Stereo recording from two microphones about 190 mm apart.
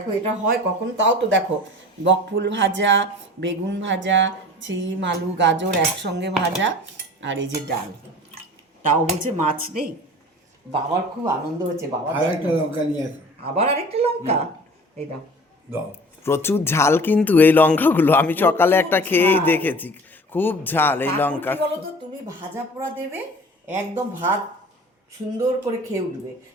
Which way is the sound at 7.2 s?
75° right (ahead or behind).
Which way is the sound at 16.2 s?
15° left (ahead or behind).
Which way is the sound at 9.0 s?
40° right (ahead or behind).